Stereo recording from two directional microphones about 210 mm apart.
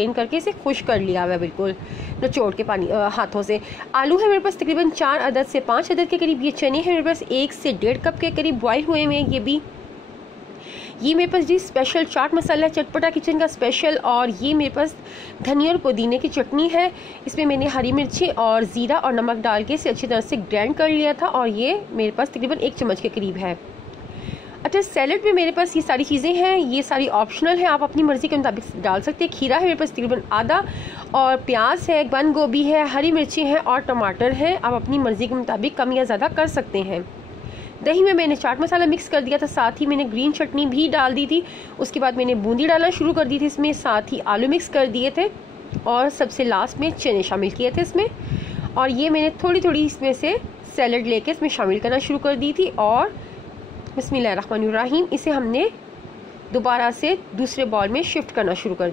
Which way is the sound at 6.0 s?
35° right (ahead or behind).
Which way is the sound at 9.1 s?
35° right (ahead or behind).